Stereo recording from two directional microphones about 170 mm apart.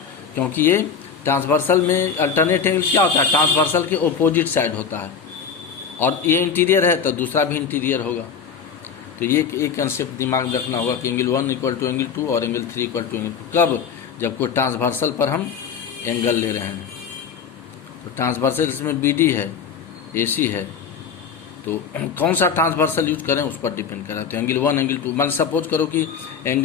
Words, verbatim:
क्योंकि ये ट्रांसवर्सल में अल्टरनेट एंगल क्या होता है, ट्रांसवर्सल के ओपोजिट साइड होता है, और ये इंटीरियर है तो दूसरा भी इंटीरियर होगा। तो ये एक कंसेप्ट दिमाग में रखना होगा कि angle one equal to angle two और angle three equal to angle two, कब, जब कोई ट्रांसवर्सल पर हम एंगल ले रहे हैं। तो ट्रांसवर्सल इसमें बी डी है, ए सी है, तो कौन सा ट्रांसवर्सल यूज करें उस पर डिपेंड कर रहा है। तो एंगल वन एंगल टू, मान सपोज करो कि एंगल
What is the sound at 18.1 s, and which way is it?
Speech, 15° left (ahead or behind).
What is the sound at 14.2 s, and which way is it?
Speech, 15° left (ahead or behind).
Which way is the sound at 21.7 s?
10° left (ahead or behind).